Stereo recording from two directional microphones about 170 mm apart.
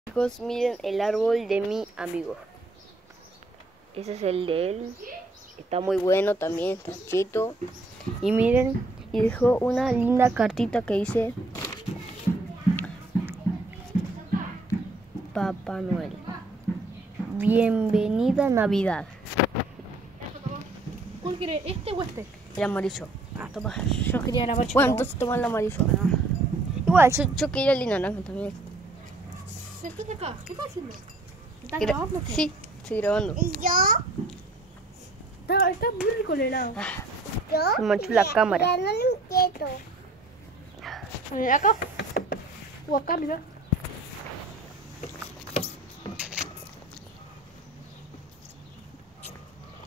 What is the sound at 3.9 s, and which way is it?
A woman's voice, 40° right (ahead or behind).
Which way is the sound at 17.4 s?
10° right (ahead or behind).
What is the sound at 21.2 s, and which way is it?
Speech, 35° right (ahead or behind).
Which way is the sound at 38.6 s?
75° left (ahead or behind).